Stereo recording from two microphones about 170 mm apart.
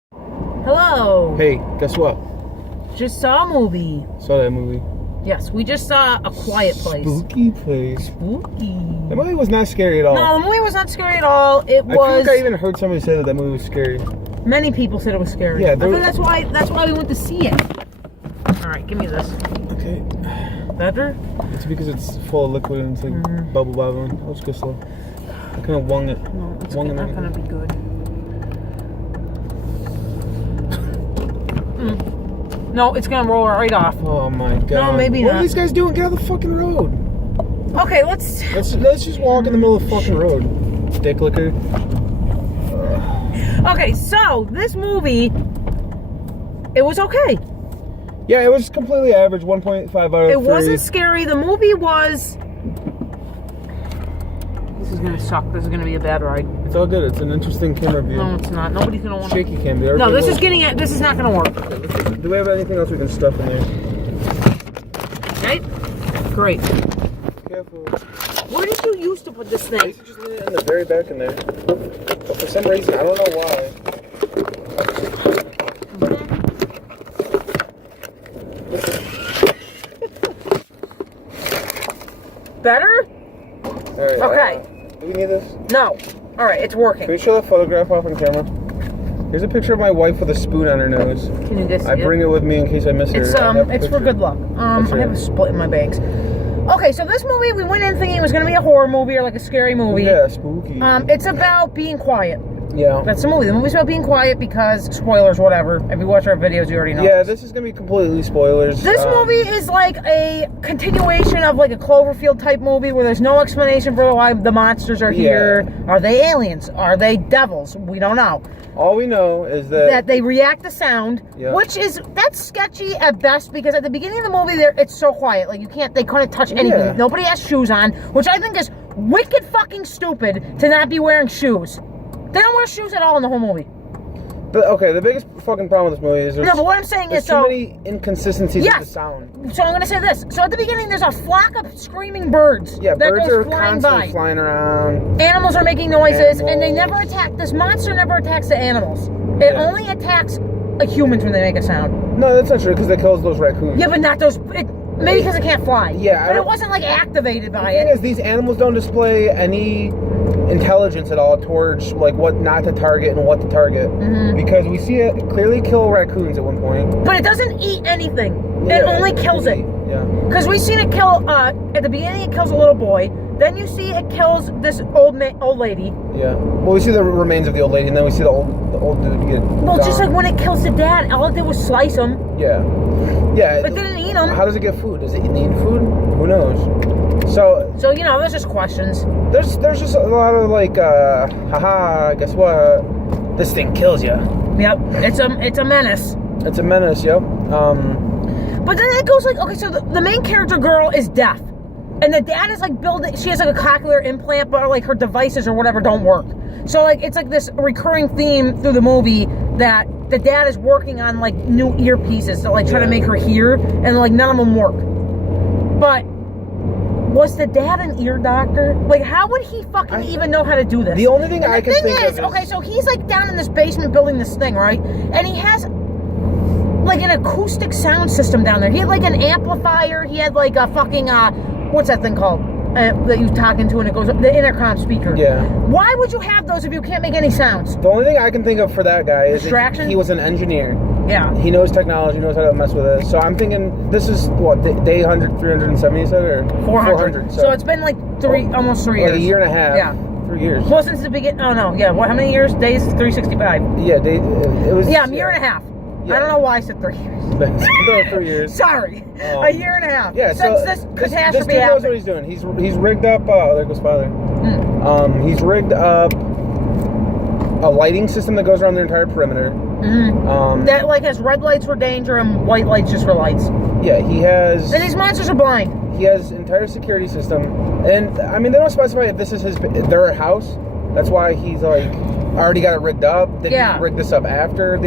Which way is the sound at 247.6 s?
20° left (ahead or behind).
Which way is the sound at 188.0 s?
15° left (ahead or behind).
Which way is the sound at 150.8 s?
20° left (ahead or behind).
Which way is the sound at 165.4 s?
20° right (ahead or behind).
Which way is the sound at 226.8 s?
20° left (ahead or behind).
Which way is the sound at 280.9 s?
20° right (ahead or behind).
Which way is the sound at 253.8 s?
20° right (ahead or behind).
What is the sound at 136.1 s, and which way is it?
Speech, 40° left (ahead or behind).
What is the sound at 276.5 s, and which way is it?
Speech, 40° left (ahead or behind).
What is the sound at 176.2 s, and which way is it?
Speech, 20° right (ahead or behind).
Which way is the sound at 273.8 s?
20° right (ahead or behind).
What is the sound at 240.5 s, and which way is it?
Speech, 25° right (ahead or behind).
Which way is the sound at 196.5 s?
20° right (ahead or behind).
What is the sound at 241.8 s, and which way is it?
Speech, 25° right (ahead or behind).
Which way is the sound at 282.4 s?
20° right (ahead or behind).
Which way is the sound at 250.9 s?
15° left (ahead or behind).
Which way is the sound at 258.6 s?
20° left (ahead or behind).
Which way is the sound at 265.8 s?
20° right (ahead or behind).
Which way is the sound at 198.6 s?
20° left (ahead or behind).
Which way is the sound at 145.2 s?
20° left (ahead or behind).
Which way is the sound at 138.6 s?
20° left (ahead or behind).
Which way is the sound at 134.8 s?
20° right (ahead or behind).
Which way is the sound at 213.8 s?
20° left (ahead or behind).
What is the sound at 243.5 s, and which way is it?
Speech, 20° right (ahead or behind).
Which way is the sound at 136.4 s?
20° left (ahead or behind).